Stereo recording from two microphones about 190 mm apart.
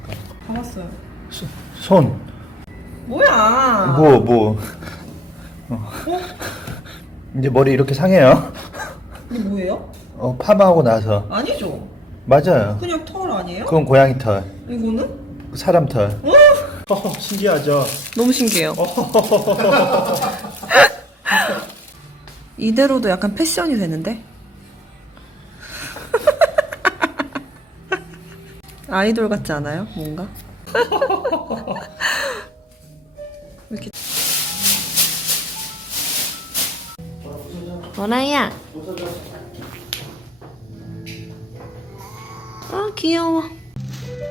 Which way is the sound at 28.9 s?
10° right (ahead or behind).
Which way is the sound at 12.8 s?
35° right (ahead or behind).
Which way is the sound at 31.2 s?
5° left (ahead or behind).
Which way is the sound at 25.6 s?
10° right (ahead or behind).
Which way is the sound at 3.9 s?
Centre (ahead or behind).